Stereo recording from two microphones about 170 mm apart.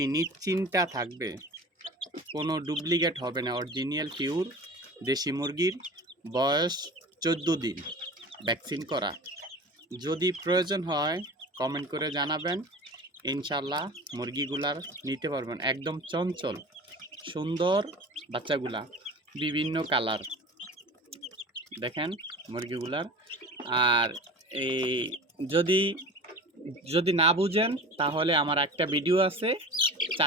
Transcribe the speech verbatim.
নিশ্চিন্তা থাকবে, কোনো ডুপ্লিকেট হবে না। অরিজিনাল পিওর দেশি মুরগির, বয়স চোদ্দো দিন, ভ্যাকসিন করা। যদি প্রয়োজন হয় কমেন্ট করে জানাবেন, ইনশাল্লাহ মুরগিগুলার নিতে পারবেন। একদম চঞ্চল সুন্দর বাচ্চাগুলা, বিভিন্ন কালার দেখেন মুরগিগুলার। আর এই যদি যদি না বুঝেন তাহলে আমার একটা ভিডিও আছে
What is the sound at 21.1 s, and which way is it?
Bird, 35° right (ahead or behind).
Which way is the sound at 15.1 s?
25° right (ahead or behind).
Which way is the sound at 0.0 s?
20° right (ahead or behind).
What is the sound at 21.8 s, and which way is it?
Speech, 30° right (ahead or behind).